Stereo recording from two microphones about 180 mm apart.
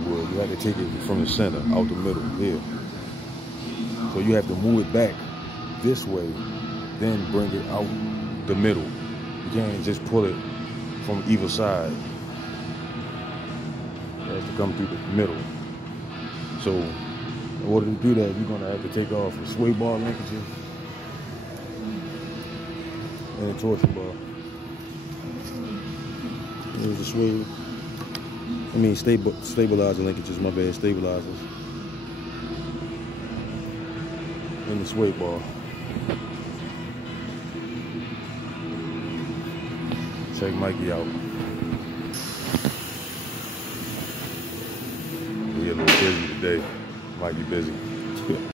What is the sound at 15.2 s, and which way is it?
Speech, 25° left (ahead or behind).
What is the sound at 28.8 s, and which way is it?
Speech, 60° left (ahead or behind).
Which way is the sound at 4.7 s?
20° left (ahead or behind).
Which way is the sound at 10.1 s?
20° left (ahead or behind).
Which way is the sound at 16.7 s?
Centre (ahead or behind).